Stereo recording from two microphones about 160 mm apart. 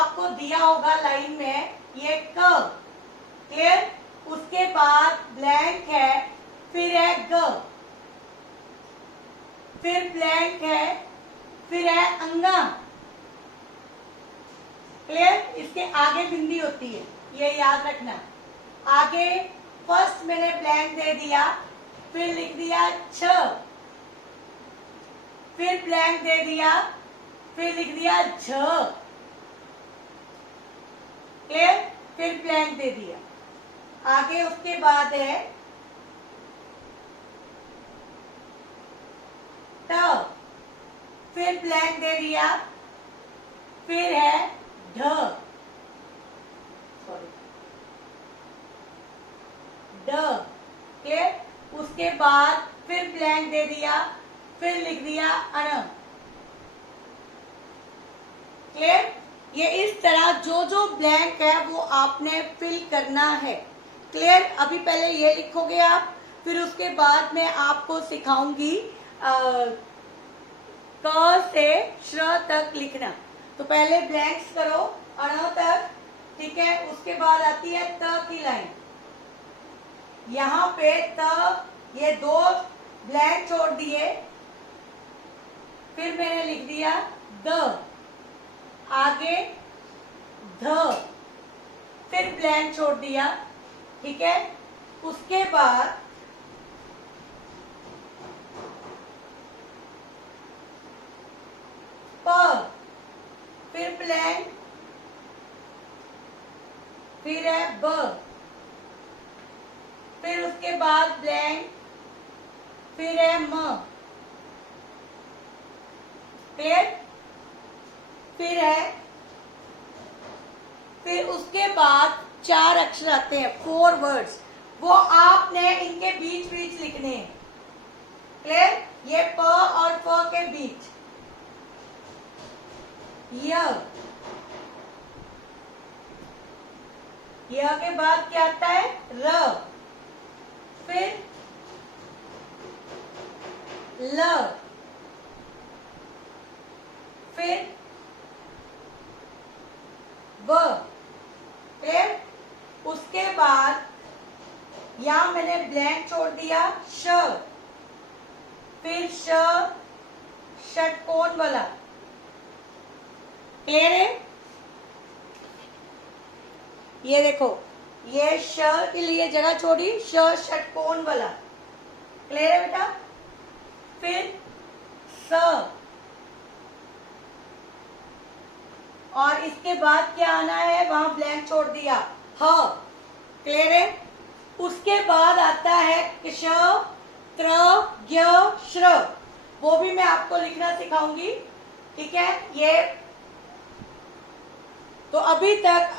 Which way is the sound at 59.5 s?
40° left (ahead or behind).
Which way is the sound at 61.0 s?
20° left (ahead or behind).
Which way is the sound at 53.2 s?
5° left (ahead or behind).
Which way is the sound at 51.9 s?
10° left (ahead or behind).